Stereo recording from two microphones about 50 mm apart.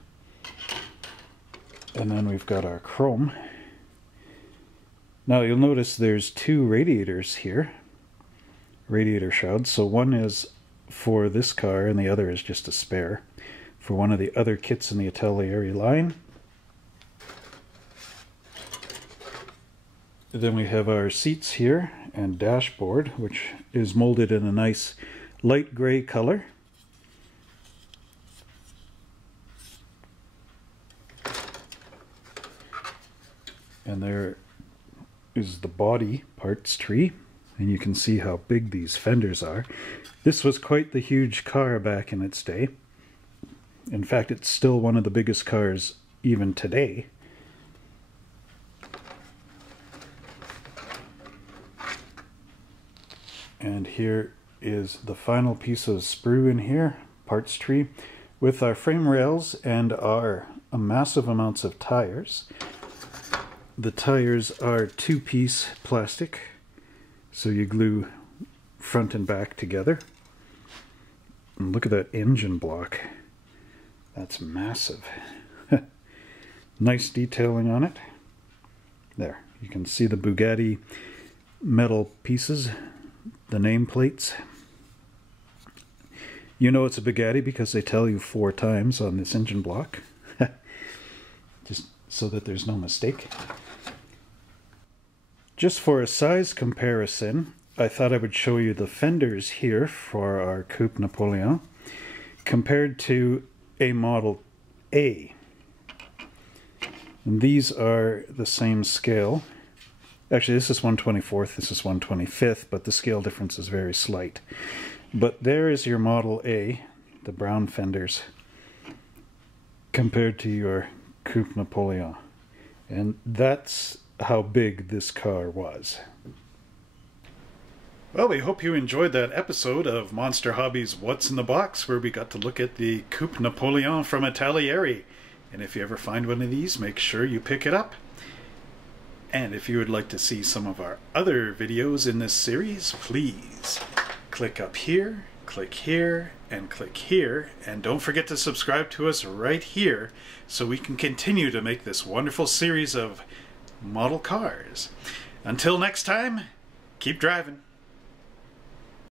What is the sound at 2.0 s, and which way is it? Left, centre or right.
Speech, left.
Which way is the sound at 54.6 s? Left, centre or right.
Left.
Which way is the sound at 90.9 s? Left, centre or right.
Left.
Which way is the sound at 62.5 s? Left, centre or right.
Left.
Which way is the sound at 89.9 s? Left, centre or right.
Left.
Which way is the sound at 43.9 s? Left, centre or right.
Left.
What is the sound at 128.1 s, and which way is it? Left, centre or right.
Speech, right.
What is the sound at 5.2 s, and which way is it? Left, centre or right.
Speech, left.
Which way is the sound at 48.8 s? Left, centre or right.
Centre.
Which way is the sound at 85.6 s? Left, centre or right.
Left.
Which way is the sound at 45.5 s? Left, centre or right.
Left.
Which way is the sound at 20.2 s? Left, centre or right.
Left.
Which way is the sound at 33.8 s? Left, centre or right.
Left.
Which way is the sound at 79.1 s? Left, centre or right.
Left.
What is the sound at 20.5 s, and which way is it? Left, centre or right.
Speech, left.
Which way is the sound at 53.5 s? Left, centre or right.
Left.